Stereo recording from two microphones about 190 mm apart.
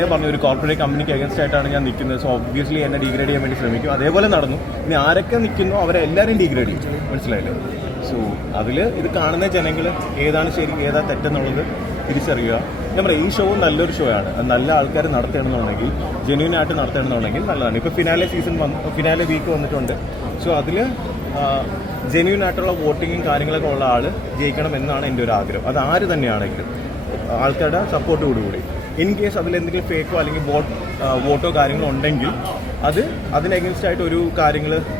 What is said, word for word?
പറഞ്ഞു ഒരു കോർപ്പറേറ്റ് കമ്പനിക്ക് അഗൻസ്റ്റ് ആയിട്ടാണ് ഞാൻ നിൽക്കുന്നത്, സോ ഒബ്വിയസ്ലി എന്നെ ഡീഗ്രേഡ് ചെയ്യാൻ വേണ്ടി ശ്രമിക്കും. അതേപോലെ നടന്നു. ഇനി ആരൊക്കെ നിൽക്കുന്നു അവരെ എല്ലാവരും ഡീഗ്രേഡ് ചെയ്യും, മനസ്സിലായില്ലേ? സോ അതിൽ ഇത് കാണുന്ന ജനങ്ങൾ ഏതാണ് ശരി ഏതാ തെറ്റെന്നുള്ളത് തിരിച്ചറിയുക. ഞാൻ പറയാം, ഈ ഷോ നല്ലൊരു ഷോ ആണ്. നല്ല ആൾക്കാർ നടത്തണമെന്നുണ്ടെങ്കിൽ, ജെന്യൂൻ ആയിട്ട് നടത്തണമെന്നുണ്ടെങ്കിൽ നല്ലതാണ്. ഇപ്പോൾ ഫിനാലെ സീസൺ വന്ന് ഫിനാലെ വീക്ക് വന്നിട്ടുണ്ട്. സോ അതിൽ ജെന്യൂൻ ആയിട്ടുള്ള വോട്ടിങ്ങും കാര്യങ്ങളൊക്കെ ഉള്ള ആൾ ജയിക്കണം എന്നാണ് എൻ്റെ ഒരു ആഗ്രഹം. അത് ആര് തന്നെയാണെങ്കിലും ആൾക്കാരുടെ സപ്പോർട്ടോടുകൂടി. ഇൻ കേസ് അതിലെന്തെങ്കിലും ഫേക്കോ അല്ലെങ്കിൽ വോട്ട് വോട്ടോ കാര്യങ്ങളോ ഉണ്ടെങ്കിൽ അത് അതിന് അഗൻസ്റ്റ് ആയിട്ട് ഒരു കാര്യങ്ങൾ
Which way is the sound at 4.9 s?
15° left (ahead or behind).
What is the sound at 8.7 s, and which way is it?
Speech, 20° left (ahead or behind).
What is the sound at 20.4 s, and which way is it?
Speech, 20° left (ahead or behind).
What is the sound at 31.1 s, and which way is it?
Speech, 20° left (ahead or behind).